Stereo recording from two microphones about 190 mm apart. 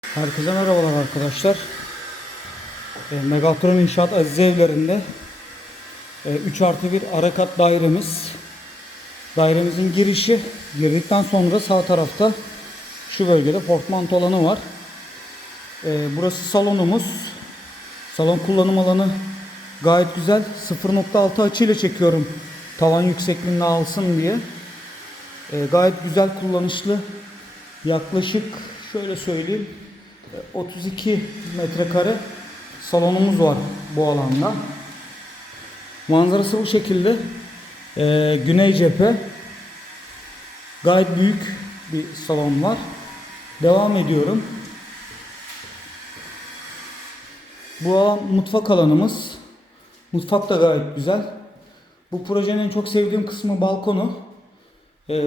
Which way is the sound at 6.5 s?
40° left (ahead or behind).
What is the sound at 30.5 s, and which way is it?
A man's voice, 25° left (ahead or behind).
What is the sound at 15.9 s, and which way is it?
Speech, 20° left (ahead or behind).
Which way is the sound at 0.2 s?
25° left (ahead or behind).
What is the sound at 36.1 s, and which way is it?
A man's voice, 25° left (ahead or behind).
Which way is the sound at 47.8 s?
25° left (ahead or behind).